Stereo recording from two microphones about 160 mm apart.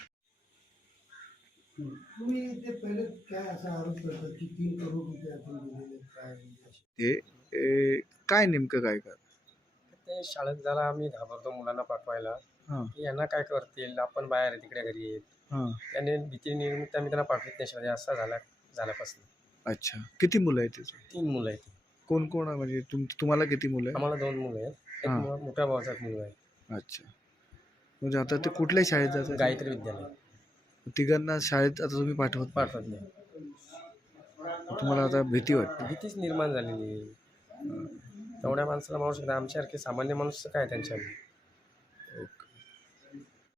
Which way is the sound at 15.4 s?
15° left (ahead or behind).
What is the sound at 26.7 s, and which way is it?
Speech, 15° left (ahead or behind).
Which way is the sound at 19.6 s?
20° left (ahead or behind).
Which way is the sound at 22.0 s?
20° left (ahead or behind).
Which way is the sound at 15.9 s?
5° right (ahead or behind).